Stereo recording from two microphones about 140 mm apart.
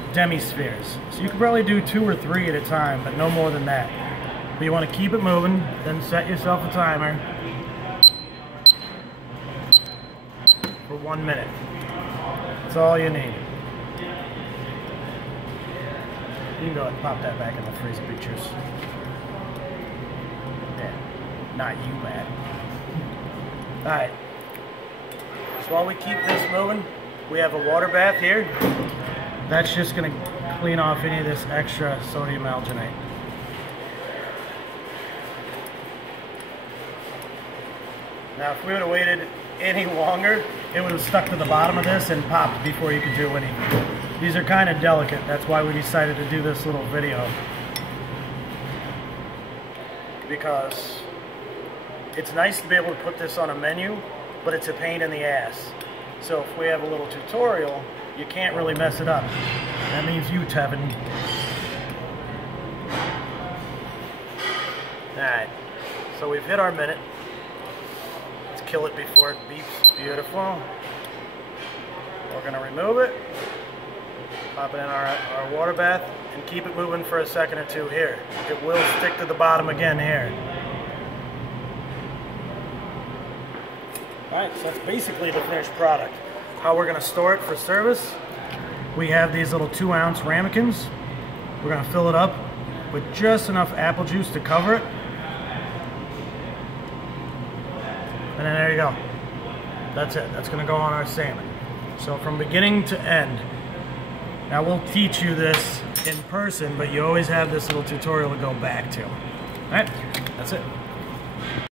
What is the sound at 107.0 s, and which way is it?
Speech, 10° right (ahead or behind).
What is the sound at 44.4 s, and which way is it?
A man's voice, 5° right (ahead or behind).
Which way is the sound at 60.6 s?
5° right (ahead or behind).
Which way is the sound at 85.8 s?
20° right (ahead or behind).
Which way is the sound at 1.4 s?
5° left (ahead or behind).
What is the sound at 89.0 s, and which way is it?
A man's voice, 5° right (ahead or behind).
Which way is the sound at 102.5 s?
10° left (ahead or behind).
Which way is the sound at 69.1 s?
20° left (ahead or behind).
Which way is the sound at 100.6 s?
5° left (ahead or behind).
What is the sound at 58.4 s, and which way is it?
Speech, 5° left (ahead or behind).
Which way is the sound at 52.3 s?
Centre (ahead or behind).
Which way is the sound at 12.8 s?
5° left (ahead or behind).